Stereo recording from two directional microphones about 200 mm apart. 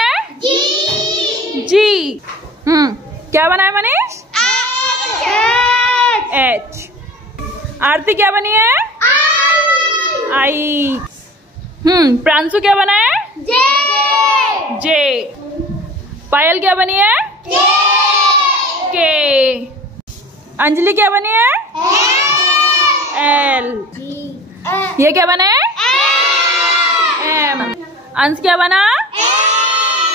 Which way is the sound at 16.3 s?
10° right (ahead or behind).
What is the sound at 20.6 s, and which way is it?
A woman's voice, 10° right (ahead or behind).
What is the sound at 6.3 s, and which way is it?
A woman's voice, 10° right (ahead or behind).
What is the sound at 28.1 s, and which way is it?
A woman's voice, 5° right (ahead or behind).